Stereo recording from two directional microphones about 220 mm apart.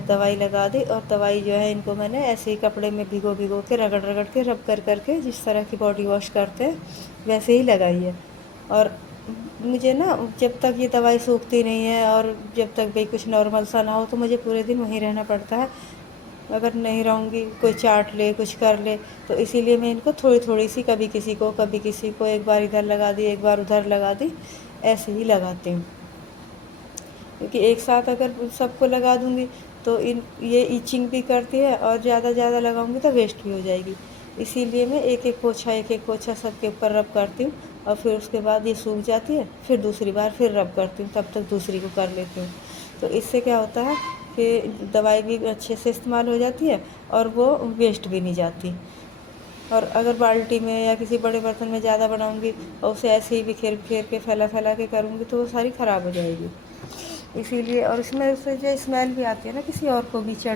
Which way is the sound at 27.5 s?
35° left (ahead or behind).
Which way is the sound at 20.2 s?
30° left (ahead or behind).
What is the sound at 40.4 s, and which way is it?
A woman's voice, 30° left (ahead or behind).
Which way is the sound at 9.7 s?
35° left (ahead or behind).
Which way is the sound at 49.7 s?
30° left (ahead or behind).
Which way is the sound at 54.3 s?
30° left (ahead or behind).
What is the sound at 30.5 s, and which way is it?
Speech, 30° left (ahead or behind).